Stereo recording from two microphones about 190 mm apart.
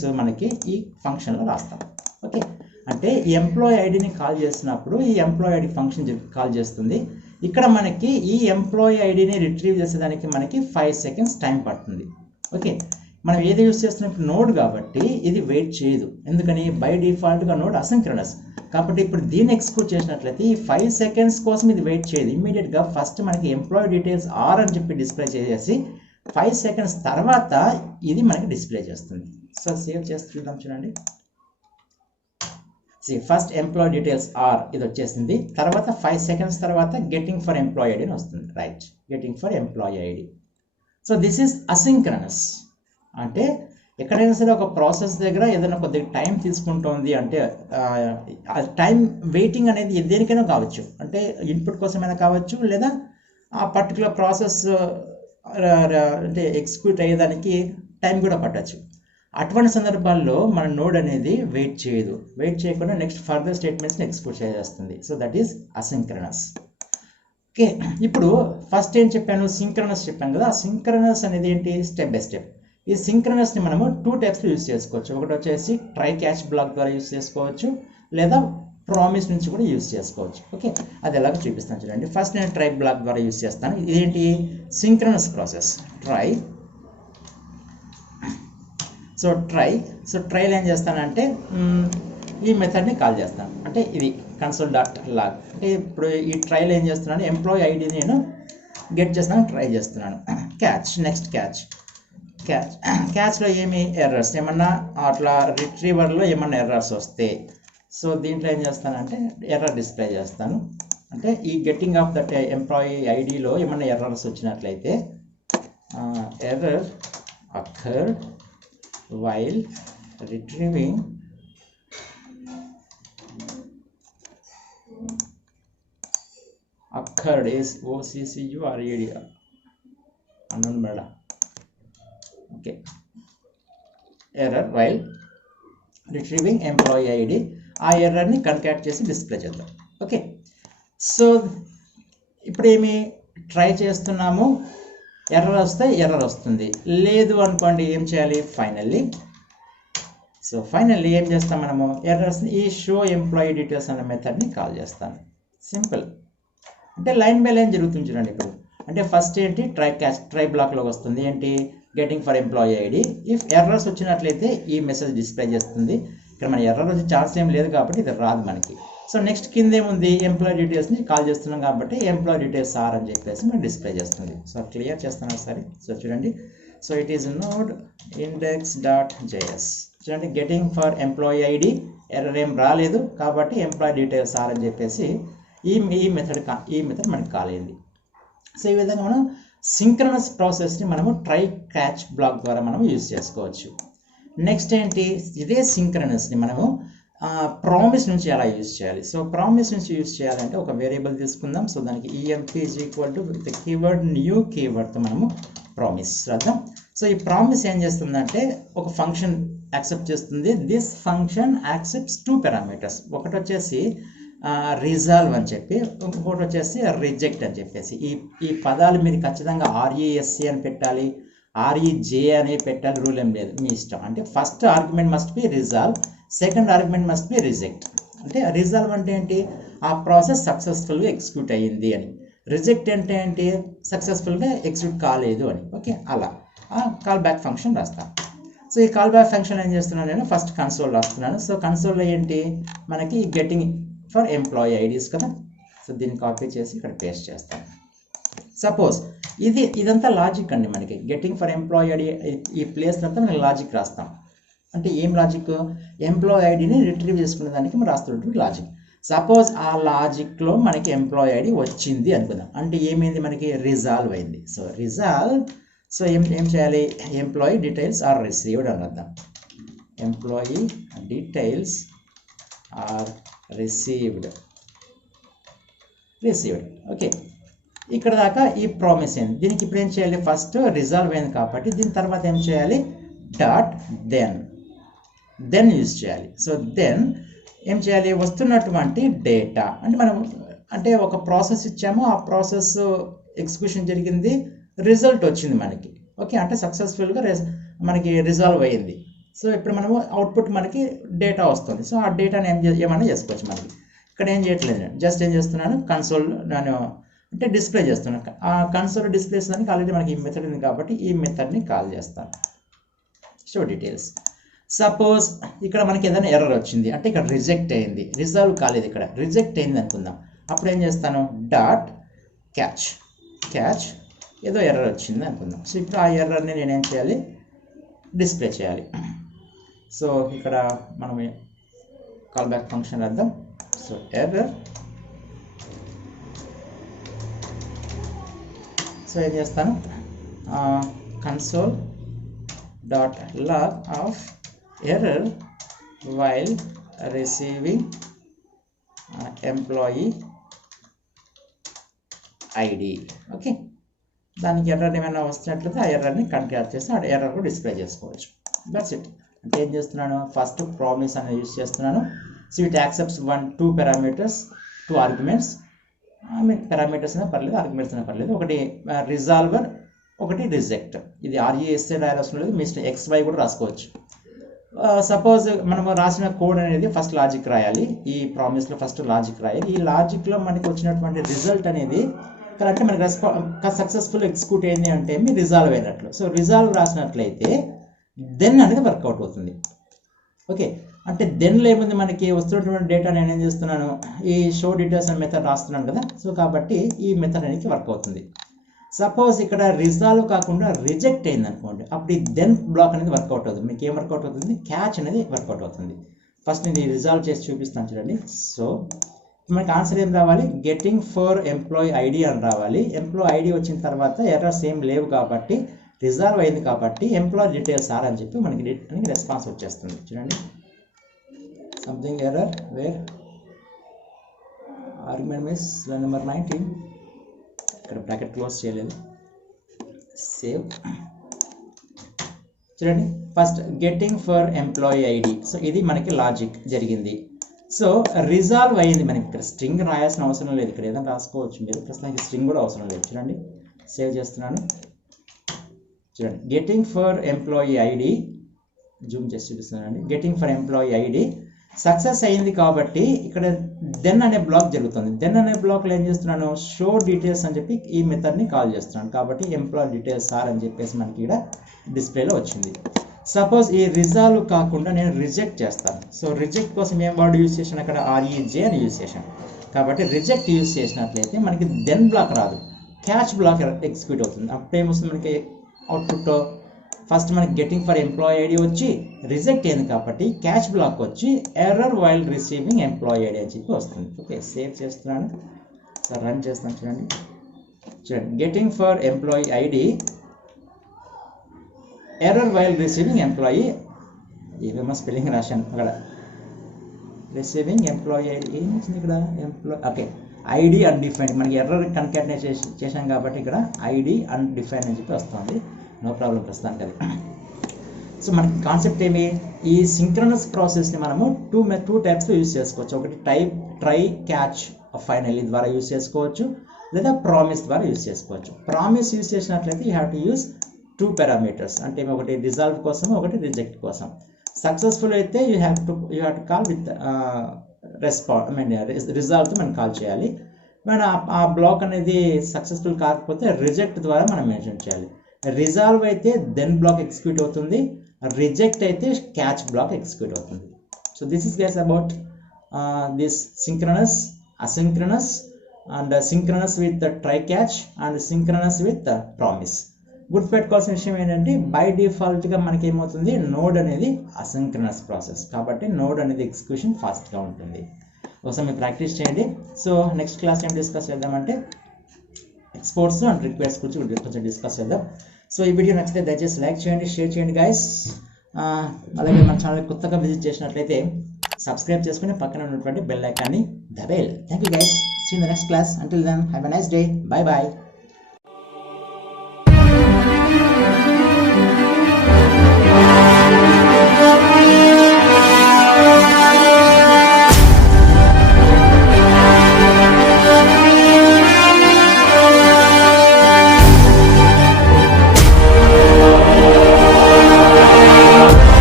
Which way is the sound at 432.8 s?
25° right (ahead or behind).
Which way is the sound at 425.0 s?
25° right (ahead or behind).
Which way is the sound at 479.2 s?
25° right (ahead or behind).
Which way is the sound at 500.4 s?
25° right (ahead or behind).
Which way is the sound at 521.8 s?
25° right (ahead or behind).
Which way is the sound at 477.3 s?
30° right (ahead or behind).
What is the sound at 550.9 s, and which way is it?
A man's voice, 25° right (ahead or behind).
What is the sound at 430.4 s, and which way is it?
Speech, 30° right (ahead or behind).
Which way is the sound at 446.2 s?
25° right (ahead or behind).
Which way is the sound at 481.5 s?
25° right (ahead or behind).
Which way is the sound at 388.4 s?
30° right (ahead or behind).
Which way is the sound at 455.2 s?
25° right (ahead or behind).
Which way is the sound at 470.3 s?
30° right (ahead or behind).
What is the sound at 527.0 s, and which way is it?
Speech, 25° right (ahead or behind).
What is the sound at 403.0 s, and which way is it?
Speech, 25° right (ahead or behind).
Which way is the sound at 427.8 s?
30° right (ahead or behind).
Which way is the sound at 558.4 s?
30° right (ahead or behind).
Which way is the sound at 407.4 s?
30° right (ahead or behind).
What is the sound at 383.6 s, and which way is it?
Speech, 30° right (ahead or behind).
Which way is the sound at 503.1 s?
20° right (ahead or behind).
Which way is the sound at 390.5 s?
30° right (ahead or behind).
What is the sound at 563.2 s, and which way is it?
A man's voice, 30° right (ahead or behind).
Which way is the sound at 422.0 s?
25° right (ahead or behind).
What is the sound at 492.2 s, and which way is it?
Speech, 25° right (ahead or behind).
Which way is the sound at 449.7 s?
30° right (ahead or behind).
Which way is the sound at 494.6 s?
25° right (ahead or behind).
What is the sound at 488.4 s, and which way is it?
Speech, 25° right (ahead or behind).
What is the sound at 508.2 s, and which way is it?
Speech, 25° right (ahead or behind).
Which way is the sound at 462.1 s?
25° right (ahead or behind).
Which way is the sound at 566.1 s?
35° right (ahead or behind).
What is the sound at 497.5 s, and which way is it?
Speech, 25° right (ahead or behind).